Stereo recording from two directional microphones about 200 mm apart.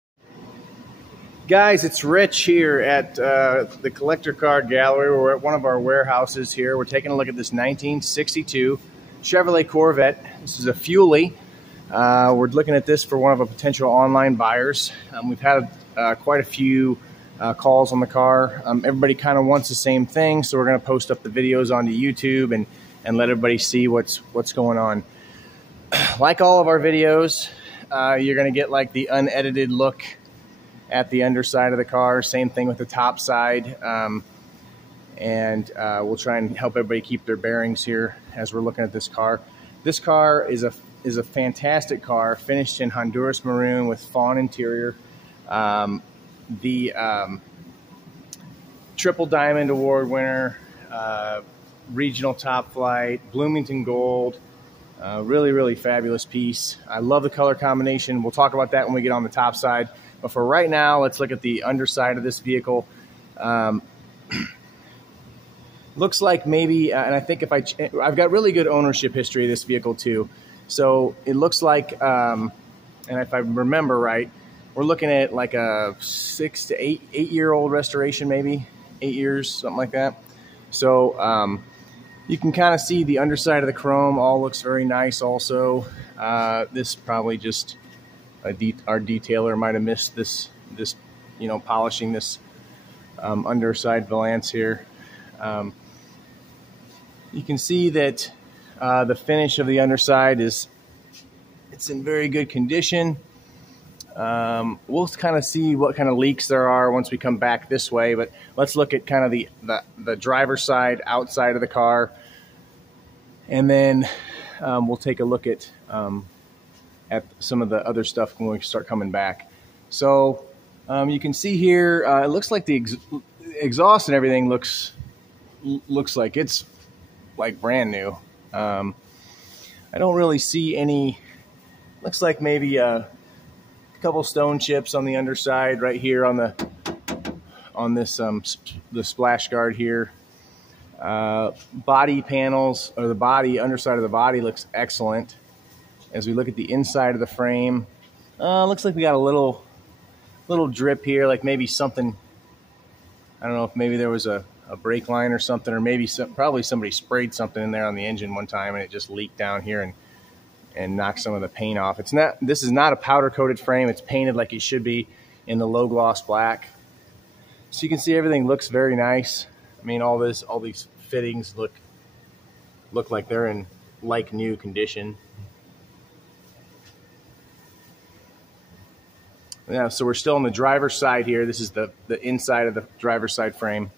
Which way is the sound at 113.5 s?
20° right (ahead or behind).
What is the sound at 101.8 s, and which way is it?
Speech, 5° right (ahead or behind).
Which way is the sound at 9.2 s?
15° right (ahead or behind).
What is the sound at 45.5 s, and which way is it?
Speech, 5° right (ahead or behind).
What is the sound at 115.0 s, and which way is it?
Speech, 10° right (ahead or behind).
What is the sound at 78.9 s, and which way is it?
Speech, centre (ahead or behind).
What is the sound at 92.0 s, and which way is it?
Speech, 5° right (ahead or behind).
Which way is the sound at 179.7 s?
Centre (ahead or behind).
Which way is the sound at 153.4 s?
5° right (ahead or behind).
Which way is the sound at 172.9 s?
5° left (ahead or behind).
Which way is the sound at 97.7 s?
5° right (ahead or behind).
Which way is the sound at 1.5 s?
10° right (ahead or behind).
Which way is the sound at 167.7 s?
10° right (ahead or behind).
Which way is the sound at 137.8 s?
10° left (ahead or behind).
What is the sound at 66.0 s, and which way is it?
Speech, 20° right (ahead or behind).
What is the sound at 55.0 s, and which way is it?
Speech, 25° right (ahead or behind).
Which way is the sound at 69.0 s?
25° right (ahead or behind).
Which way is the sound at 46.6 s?
10° right (ahead or behind).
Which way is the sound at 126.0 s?
25° right (ahead or behind).